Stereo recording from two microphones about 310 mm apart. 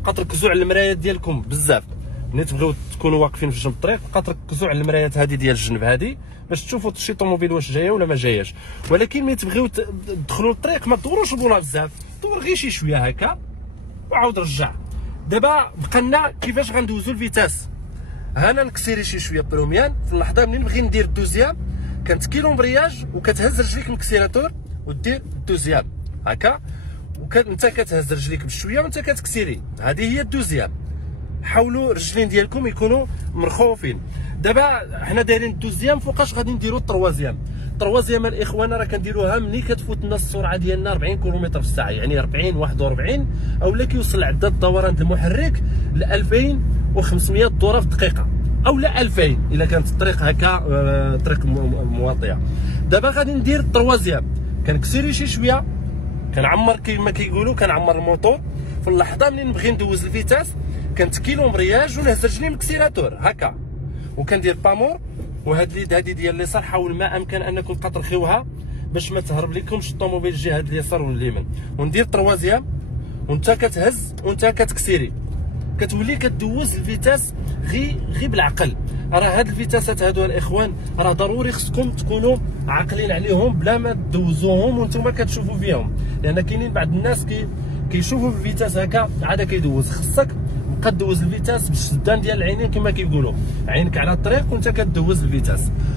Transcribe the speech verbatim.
كتركزوا على المرايات ديالكم بزاف. ملي تبغيو تكونوا واقفين في جنب الطريق كتركزوا على المرايات هذه ديال الجنب هذه باش تشوفوا شي طوموبيل واش جايه ولا ما جاياش. ولكن ملي تبغيو تدخلوا الطريق ما تدوروش البوله بزاف، دور غير شي شويه هكا وعاود رجع. دابا بقى لنا كيفاش غندوزو الفيتاس. هانا نكسيري شي شويه بروميان في اللحظه ملي نبغي ندير الدوزيام كنتكيلو مبرياج وكتهز رجليك مكسيراتور ودير الدوزيام هكا، وانت كتهز رجليك بشويه وانت كتكسيري. هذه هي الدوزيام. حاولوا الرجلين ديالكم يكونوا مرخوفين. دابا حنا دايرين الدوزيام، فوقاش غادي نديروا الطروازيام. الطروازيام الاخوان راه كنديروها ملي كتفوت لنا السرعه ديالنا أربعين كيلومتر في الساعه، يعني أربعين واحد وأربعين اولا كيوصل عدد الدوران المحرك ل ألفين وخمسمية دوره في الدقيقه اولا ألفين الا كانت الطريق هكا طريق مواطيه. دابا غادي ندير الطروازيام، كنكسيري شي شويه، كنعمر كيما كيقولوا كنعمر الموطور. في اللحظه ملي نبغي ندوز الفيتاس كنتكيلو مبرياج ونهز رجلي مكسيراتور هكا، وكندير بامور. وهاد اليد هادي ديال اليسار حاول ما امكن انكم ترخيوها باش ما تهرب لكمش الطوموبيل الجهه اليسار ولا اليمين. وندير طروازيام وانت كتهز وانت كتكسيري، كتولي كدوز الفيتاس غي غي بالعقل. راه هاد الفيتاسات هادو الاخوان راه ضروري خصكم تكونوا عاقلين عليهم بلا ما تدوزوهم وانتم كتشوفوا فيهم، لان كاينين بعض الناس كي كيشوفوا في الفيتاس هكا عاد كيدوز. خصك تبقى دوز الفيتاس بالشدان ديال العينين كما كيقولوا، عينك على الطريق وانت كدوز الفيتاس.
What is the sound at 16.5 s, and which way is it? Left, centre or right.
Speech, left.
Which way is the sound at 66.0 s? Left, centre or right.
Left.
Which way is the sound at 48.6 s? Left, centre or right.
Centre.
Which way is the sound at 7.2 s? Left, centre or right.
Left.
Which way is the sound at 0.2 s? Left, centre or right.
Left.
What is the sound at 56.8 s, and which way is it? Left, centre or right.
Speech, left.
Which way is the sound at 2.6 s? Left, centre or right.
Left.